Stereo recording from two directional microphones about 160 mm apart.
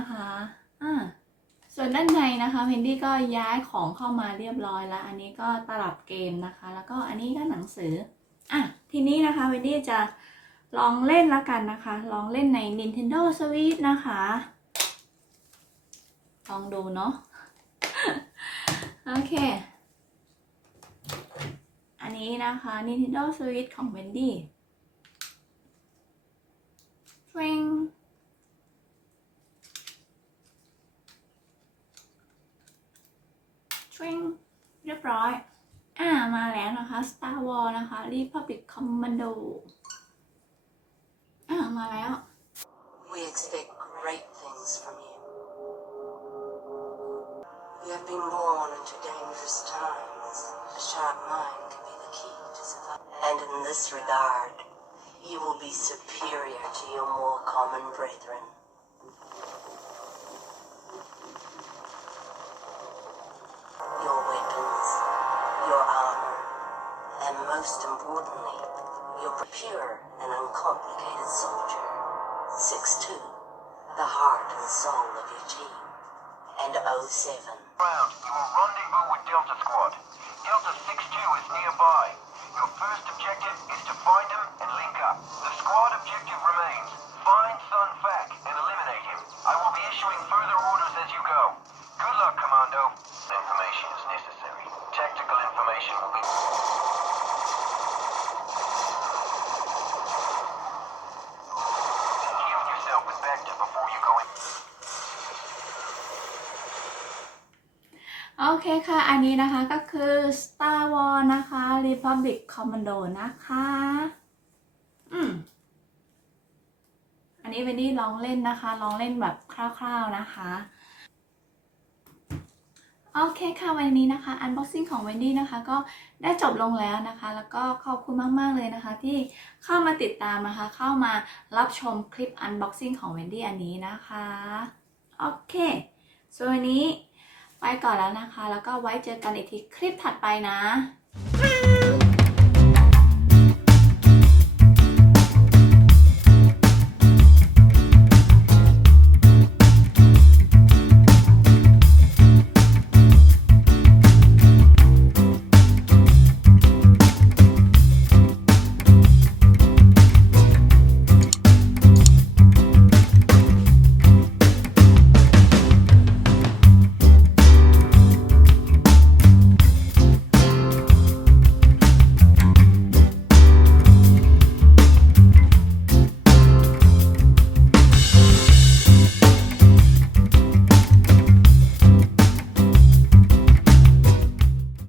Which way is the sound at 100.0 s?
Centre (ahead or behind).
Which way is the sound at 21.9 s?
5° right (ahead or behind).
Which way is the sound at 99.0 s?
25° right (ahead or behind).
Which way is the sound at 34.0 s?
5° right (ahead or behind).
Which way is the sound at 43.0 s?
Centre (ahead or behind).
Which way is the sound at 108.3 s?
5° right (ahead or behind).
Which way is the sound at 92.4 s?
Centre (ahead or behind).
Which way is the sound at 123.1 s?
10° right (ahead or behind).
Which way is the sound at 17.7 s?
5° right (ahead or behind).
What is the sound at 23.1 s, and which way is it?
Speech, 5° right (ahead or behind).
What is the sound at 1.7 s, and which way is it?
Speech, 5° right (ahead or behind).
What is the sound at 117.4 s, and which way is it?
A woman's voice, 10° right (ahead or behind).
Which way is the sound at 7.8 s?
10° right (ahead or behind).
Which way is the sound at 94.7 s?
Centre (ahead or behind).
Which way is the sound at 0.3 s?
15° right (ahead or behind).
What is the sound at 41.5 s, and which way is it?
A woman's voice, centre (ahead or behind).